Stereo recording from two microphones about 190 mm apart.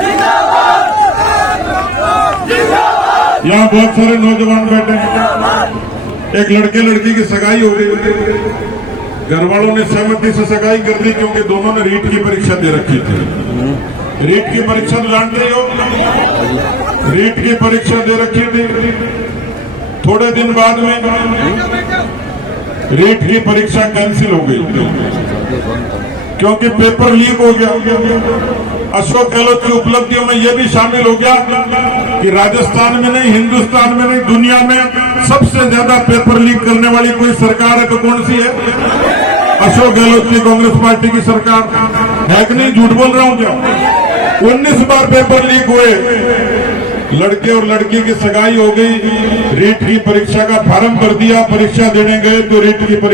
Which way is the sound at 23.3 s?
35° right (ahead or behind).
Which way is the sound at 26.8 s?
35° right (ahead or behind).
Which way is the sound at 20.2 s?
35° right (ahead or behind).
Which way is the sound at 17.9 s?
30° right (ahead or behind).